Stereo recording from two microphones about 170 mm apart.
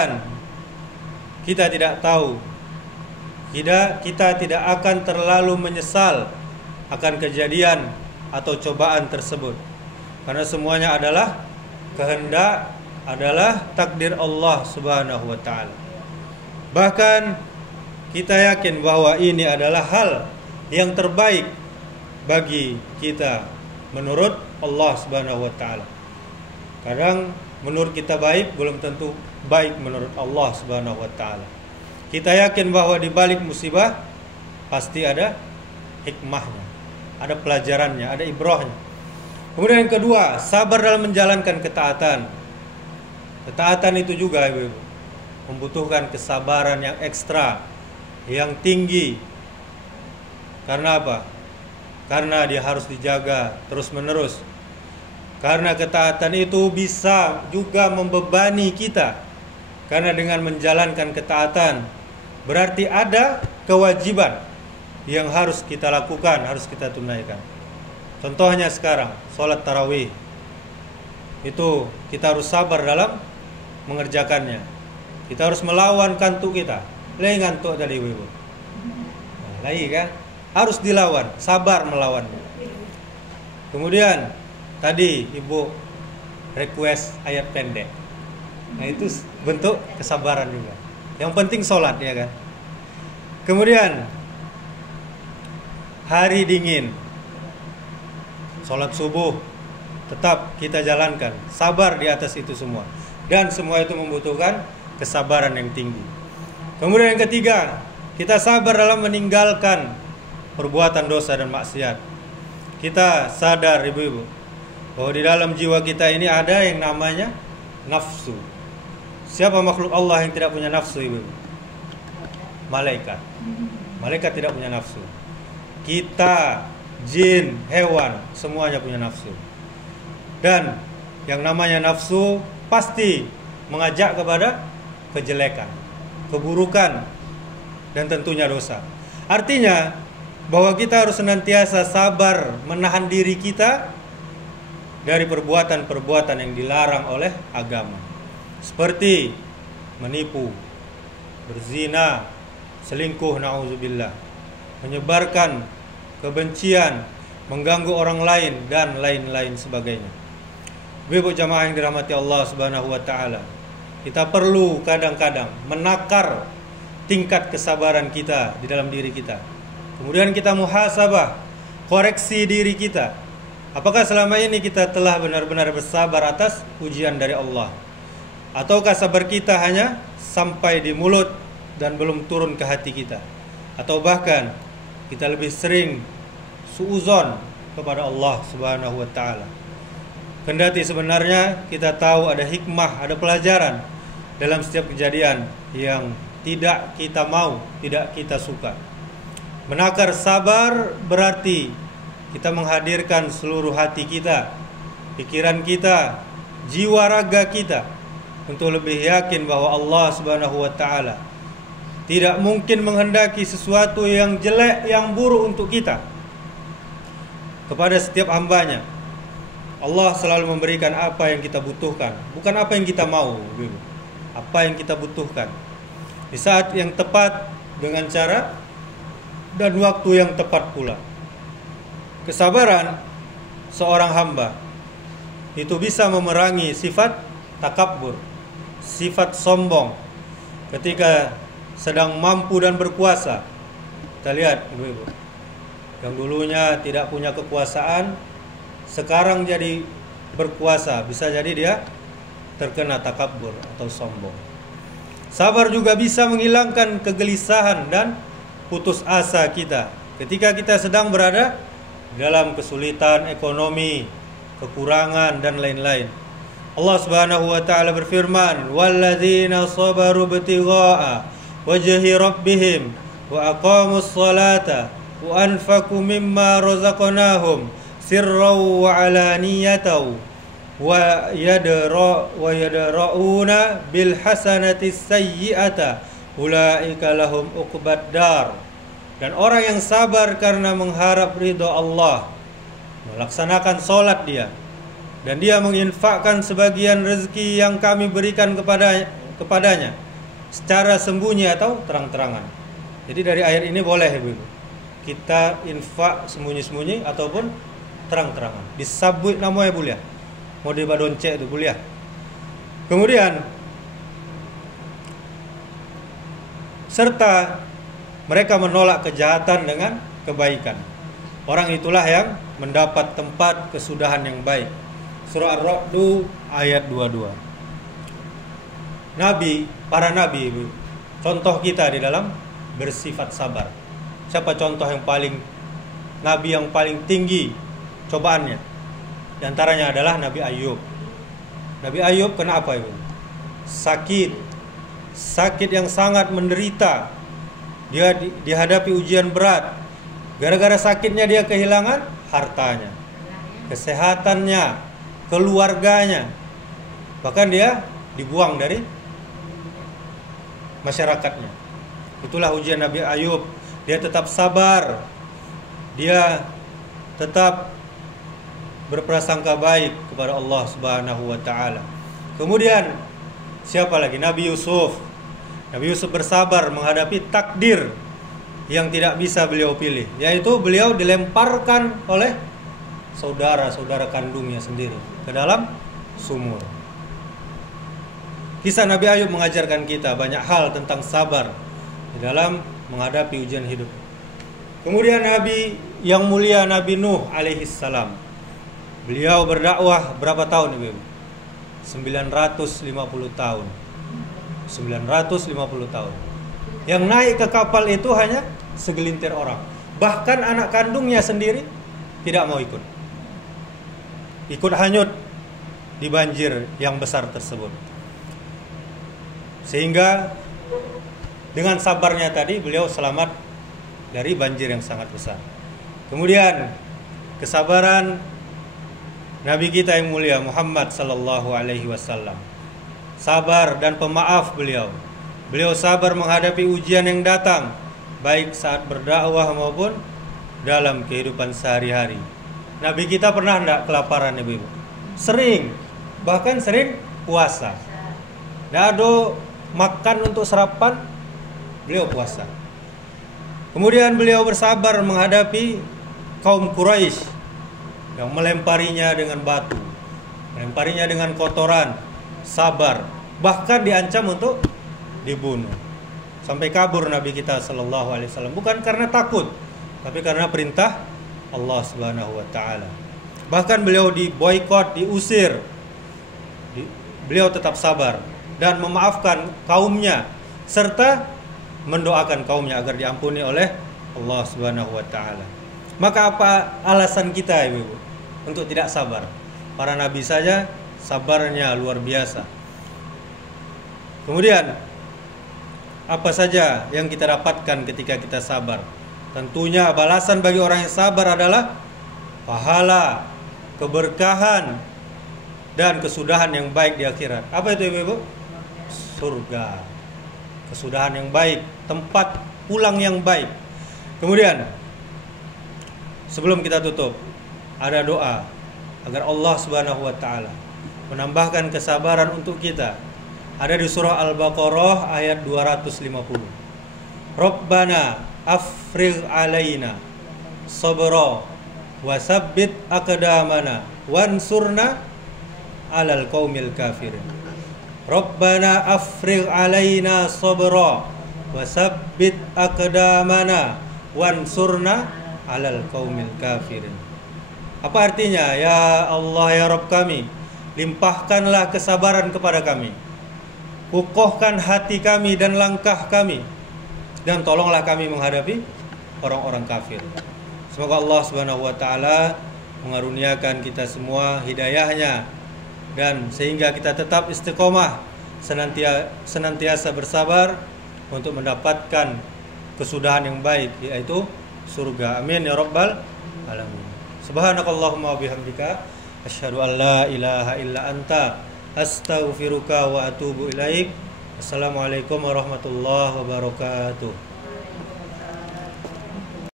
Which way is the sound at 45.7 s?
55° right (ahead or behind).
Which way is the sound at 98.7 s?
50° right (ahead or behind).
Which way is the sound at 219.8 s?
60° right (ahead or behind).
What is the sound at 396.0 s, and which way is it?
A man's voice, 30° right (ahead or behind).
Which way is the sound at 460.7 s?
55° right (ahead or behind).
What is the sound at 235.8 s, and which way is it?
A man's voice, 50° right (ahead or behind).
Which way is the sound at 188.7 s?
55° right (ahead or behind).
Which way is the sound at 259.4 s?
55° right (ahead or behind).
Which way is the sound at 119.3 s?
55° right (ahead or behind).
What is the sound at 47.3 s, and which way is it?
A man's voice, 55° right (ahead or behind).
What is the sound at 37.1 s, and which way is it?
A man's voice, 50° right (ahead or behind).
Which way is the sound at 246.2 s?
55° right (ahead or behind).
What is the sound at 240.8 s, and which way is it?
A man's voice, 55° right (ahead or behind).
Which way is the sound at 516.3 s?
60° right (ahead or behind).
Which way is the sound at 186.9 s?
55° right (ahead or behind).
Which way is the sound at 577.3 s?
55° right (ahead or behind).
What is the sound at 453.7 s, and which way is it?
A man's voice, 55° right (ahead or behind).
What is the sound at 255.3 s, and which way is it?
A man's voice, 55° right (ahead or behind).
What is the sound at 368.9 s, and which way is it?
A man's voice, 55° right (ahead or behind).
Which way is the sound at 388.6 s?
60° right (ahead or behind).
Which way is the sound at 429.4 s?
55° right (ahead or behind).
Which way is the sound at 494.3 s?
60° right (ahead or behind).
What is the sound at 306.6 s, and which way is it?
A man's voice, 50° right (ahead or behind).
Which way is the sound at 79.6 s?
60° right (ahead or behind).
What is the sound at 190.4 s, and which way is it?
A man's voice, 60° right (ahead or behind).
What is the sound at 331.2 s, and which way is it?
A man's voice, 50° right (ahead or behind).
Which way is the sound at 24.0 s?
55° right (ahead or behind).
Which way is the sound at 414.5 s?
50° right (ahead or behind).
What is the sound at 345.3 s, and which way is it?
A man's voice, 55° right (ahead or behind).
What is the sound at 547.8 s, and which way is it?
A man's voice, 60° right (ahead or behind).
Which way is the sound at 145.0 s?
55° right (ahead or behind).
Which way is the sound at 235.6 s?
50° right (ahead or behind).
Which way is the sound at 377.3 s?
55° right (ahead or behind).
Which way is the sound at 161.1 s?
60° right (ahead or behind).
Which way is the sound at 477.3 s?
55° right (ahead or behind).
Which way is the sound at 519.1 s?
60° right (ahead or behind).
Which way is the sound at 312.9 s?
55° right (ahead or behind).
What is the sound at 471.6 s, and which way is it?
A man's voice, 55° right (ahead or behind).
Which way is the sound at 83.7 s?
60° right (ahead or behind).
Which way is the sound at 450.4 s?
40° right (ahead or behind).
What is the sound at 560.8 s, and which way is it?
A man's voice, 60° right (ahead or behind).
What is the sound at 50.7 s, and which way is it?
A man's voice, 55° right (ahead or behind).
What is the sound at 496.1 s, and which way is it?
A man's voice, 60° right (ahead or behind).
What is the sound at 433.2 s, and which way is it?
A man's voice, 55° right (ahead or behind).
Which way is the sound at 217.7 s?
55° right (ahead or behind).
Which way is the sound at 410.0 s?
55° right (ahead or behind).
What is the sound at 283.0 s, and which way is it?
A man's voice, 55° right (ahead or behind).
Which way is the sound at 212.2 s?
60° right (ahead or behind).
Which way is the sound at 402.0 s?
45° right (ahead or behind).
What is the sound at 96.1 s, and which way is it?
A man's voice, 50° right (ahead or behind).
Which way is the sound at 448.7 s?
50° right (ahead or behind).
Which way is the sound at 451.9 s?
55° right (ahead or behind).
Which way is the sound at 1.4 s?
55° right (ahead or behind).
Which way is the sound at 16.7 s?
55° right (ahead or behind).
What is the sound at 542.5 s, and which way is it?
A man's voice, 60° right (ahead or behind).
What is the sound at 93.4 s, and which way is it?
A man's voice, 55° right (ahead or behind).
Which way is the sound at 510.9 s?
55° right (ahead or behind).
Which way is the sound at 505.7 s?
55° right (ahead or behind).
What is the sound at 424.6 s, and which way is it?
A man's voice, 55° right (ahead or behind).